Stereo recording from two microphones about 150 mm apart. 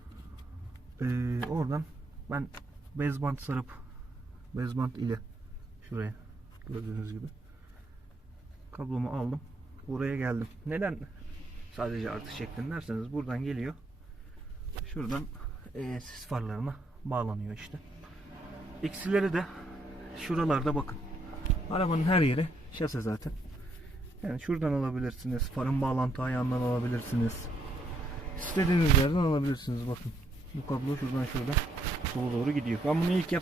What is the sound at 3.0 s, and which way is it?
Speech, 15° right (ahead or behind).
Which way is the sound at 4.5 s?
25° right (ahead or behind).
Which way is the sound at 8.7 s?
5° right (ahead or behind).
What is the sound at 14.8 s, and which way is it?
Speech, 5° left (ahead or behind).